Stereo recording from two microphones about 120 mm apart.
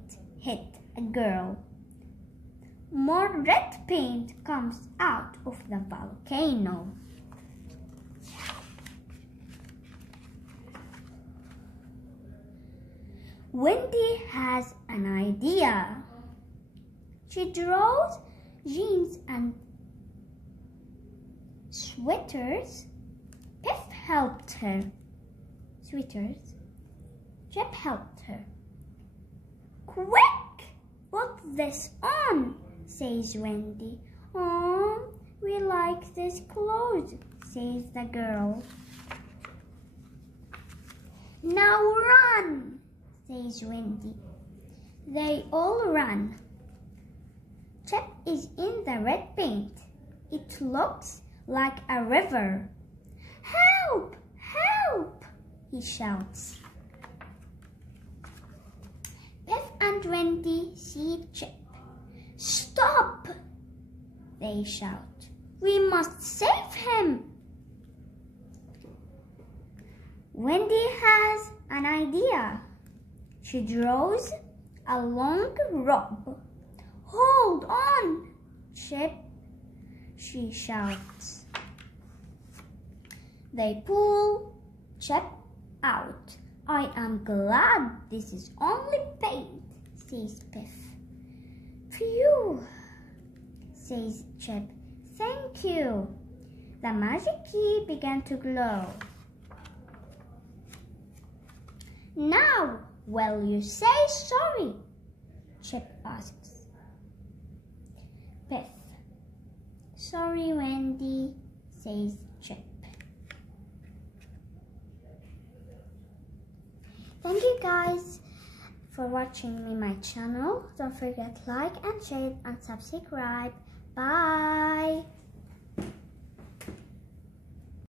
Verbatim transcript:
hit a girl. More red paint comes out of the volcano. Wendy has an idea. She draws jeans and sweaters. Pip helped her. Sweaters. Chip helped her. Quick! Put this on, says Wendy. Oh, we like this clothes, says the girl. Now run, says Wendy. They all run. Chip is in the red paint. It looks like a river. Help! Help! He shouts. Pip and Wendy see Chip. Stop! They shout. We must save him. Wendy has an idea. She draws a long rope. Hold on, Chip, she shouts. They pull Chip out. I am glad this is only paint, says Piff. Phew, says Chip. Thank you. The magic key began to glow. Now, will you say sorry? Chip asks. Piff. Sorry, Wendy, says Chip. Thank you guys for watching me my channel. Don't forget to like and share and subscribe. Bye.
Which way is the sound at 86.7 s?
35° left (ahead or behind).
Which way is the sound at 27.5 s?
30° left (ahead or behind).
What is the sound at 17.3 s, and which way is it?
A woman's voice, 25° left (ahead or behind).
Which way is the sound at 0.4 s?
20° left (ahead or behind).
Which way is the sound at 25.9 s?
25° left (ahead or behind).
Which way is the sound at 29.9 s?
20° left (ahead or behind).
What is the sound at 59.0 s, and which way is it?
Child singing, 35° left (ahead or behind).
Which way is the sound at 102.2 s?
30° left (ahead or behind).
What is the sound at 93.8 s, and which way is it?
A woman's voice, 25° left (ahead or behind).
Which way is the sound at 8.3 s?
Centre (ahead or behind).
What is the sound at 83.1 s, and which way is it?
A child's voice, 30° left (ahead or behind).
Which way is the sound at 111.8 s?
30° left (ahead or behind).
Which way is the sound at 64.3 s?
35° left (ahead or behind).